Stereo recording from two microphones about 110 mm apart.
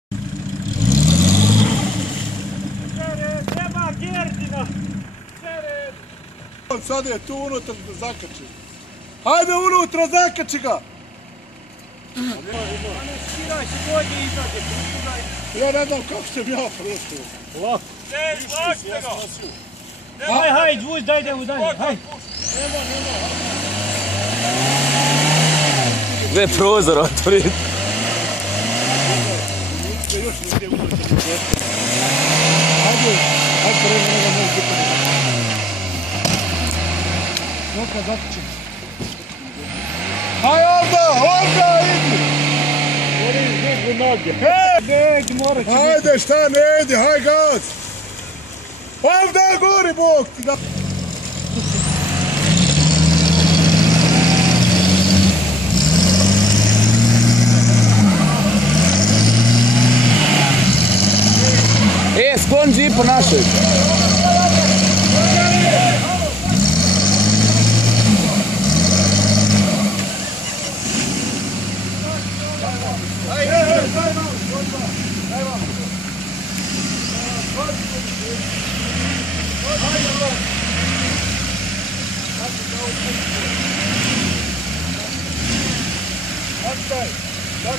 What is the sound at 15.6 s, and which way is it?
Speech, 90° left.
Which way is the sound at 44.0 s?
55° right (ahead or behind).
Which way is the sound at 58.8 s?
40° left (ahead or behind).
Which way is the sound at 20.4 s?
90° left.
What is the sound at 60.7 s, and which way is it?
Vehicle, 60° left (ahead or behind).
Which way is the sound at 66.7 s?
45° left (ahead or behind).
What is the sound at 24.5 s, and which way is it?
Vehicle, 10° right (ahead or behind).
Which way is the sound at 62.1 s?
20° right (ahead or behind).